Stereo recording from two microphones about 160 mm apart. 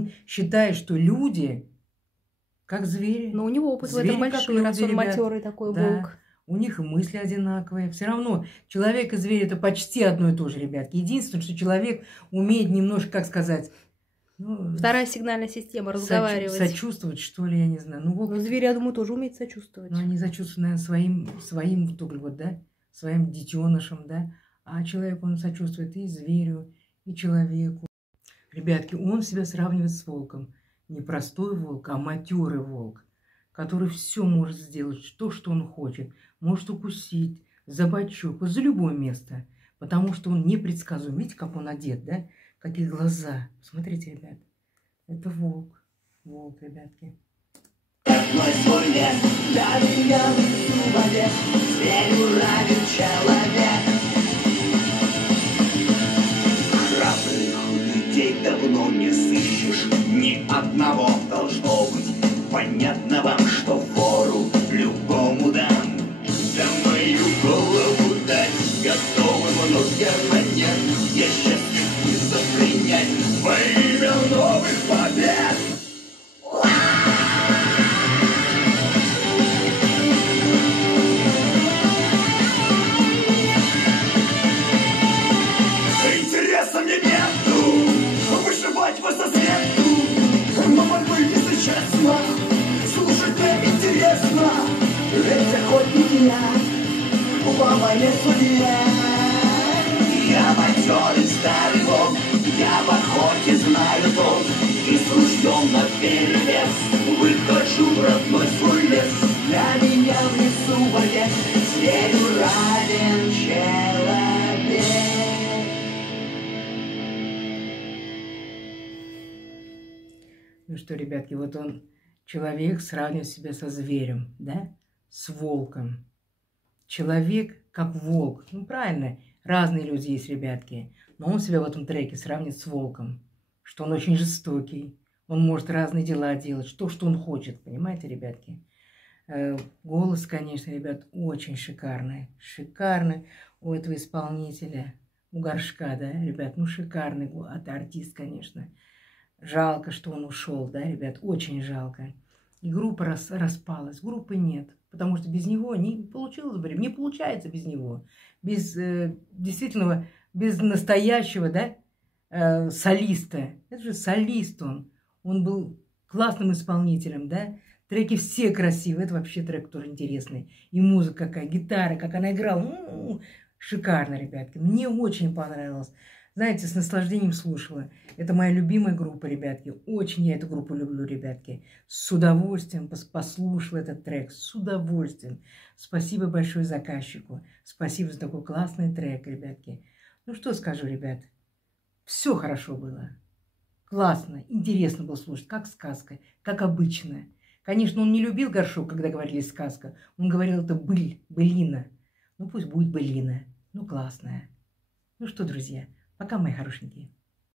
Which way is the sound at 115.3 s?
35° left (ahead or behind).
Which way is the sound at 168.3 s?
5° right (ahead or behind).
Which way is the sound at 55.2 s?
35° left (ahead or behind).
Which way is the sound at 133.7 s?
5° left (ahead or behind).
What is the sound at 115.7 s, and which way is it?
Music, 10° left (ahead or behind).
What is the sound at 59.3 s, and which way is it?
Music, 70° left (ahead or behind).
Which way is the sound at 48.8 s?
60° left (ahead or behind).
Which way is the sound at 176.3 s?
10° left (ahead or behind).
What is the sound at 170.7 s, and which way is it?
Speech, centre (ahead or behind).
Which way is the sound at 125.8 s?
5° left (ahead or behind).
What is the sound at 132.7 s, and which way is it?
Speech, 15° right (ahead or behind).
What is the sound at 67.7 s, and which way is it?
Music, 70° left (ahead or behind).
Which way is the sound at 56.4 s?
70° left (ahead or behind).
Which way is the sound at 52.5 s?
35° left (ahead or behind).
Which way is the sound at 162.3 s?
10° left (ahead or behind).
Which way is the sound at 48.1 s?
60° left (ahead or behind).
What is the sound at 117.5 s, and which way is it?
Music, 65° left (ahead or behind).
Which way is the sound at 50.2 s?
65° left (ahead or behind).